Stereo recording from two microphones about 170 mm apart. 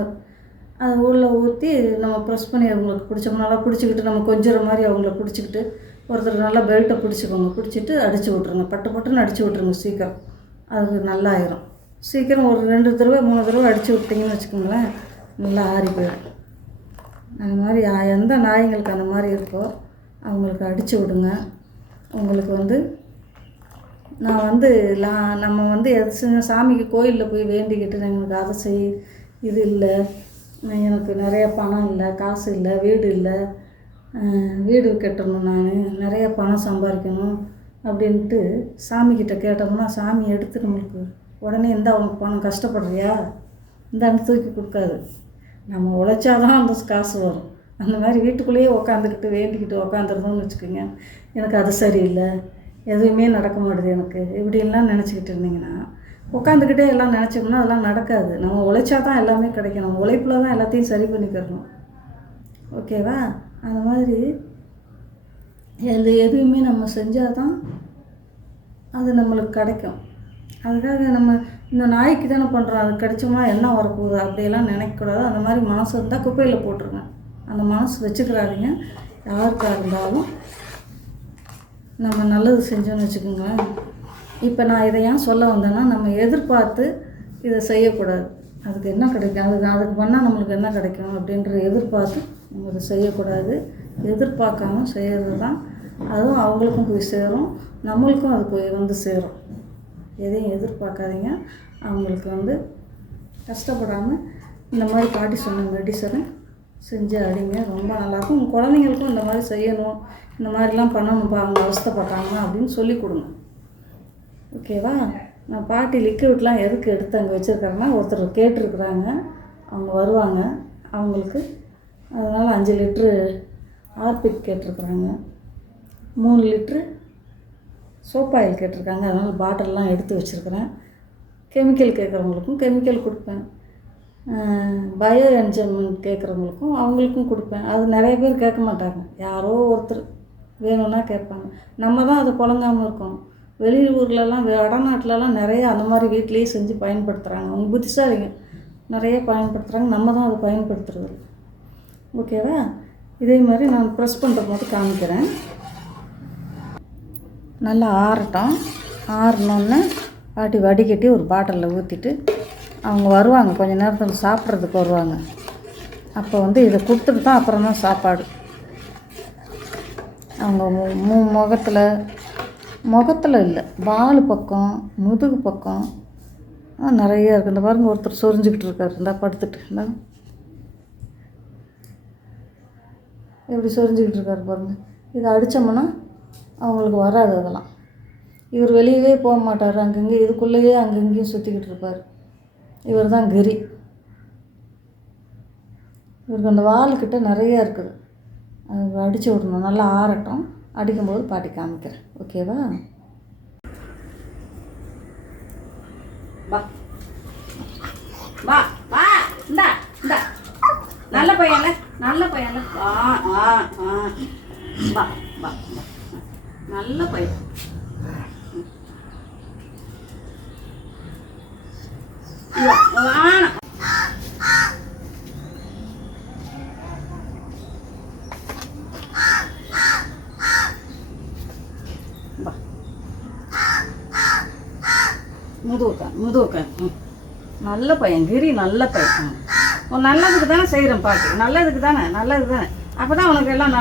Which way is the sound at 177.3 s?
5° right (ahead or behind).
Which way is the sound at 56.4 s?
65° right (ahead or behind).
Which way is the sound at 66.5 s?
55° right (ahead or behind).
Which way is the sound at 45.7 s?
55° right (ahead or behind).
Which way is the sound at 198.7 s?
30° right (ahead or behind).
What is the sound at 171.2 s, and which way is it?
Speech, centre (ahead or behind).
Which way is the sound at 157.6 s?
5° left (ahead or behind).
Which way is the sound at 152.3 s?
45° right (ahead or behind).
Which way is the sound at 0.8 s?
60° right (ahead or behind).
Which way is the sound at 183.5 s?
25° right (ahead or behind).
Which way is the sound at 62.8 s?
60° right (ahead or behind).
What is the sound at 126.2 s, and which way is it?
A woman's voice, 40° right (ahead or behind).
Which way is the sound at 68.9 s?
60° right (ahead or behind).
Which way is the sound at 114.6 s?
45° right (ahead or behind).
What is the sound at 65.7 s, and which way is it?
A woman's voice, 60° right (ahead or behind).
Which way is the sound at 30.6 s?
50° right (ahead or behind).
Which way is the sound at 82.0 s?
55° right (ahead or behind).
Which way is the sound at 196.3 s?
30° right (ahead or behind).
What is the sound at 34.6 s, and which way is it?
Music, 70° right (ahead or behind).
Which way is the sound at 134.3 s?
40° right (ahead or behind).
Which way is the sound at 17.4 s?
60° right (ahead or behind).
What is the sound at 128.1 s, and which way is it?
A woman's voice, 45° right (ahead or behind).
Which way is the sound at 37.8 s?
55° right (ahead or behind).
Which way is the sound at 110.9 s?
55° right (ahead or behind).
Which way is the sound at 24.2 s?
55° right (ahead or behind).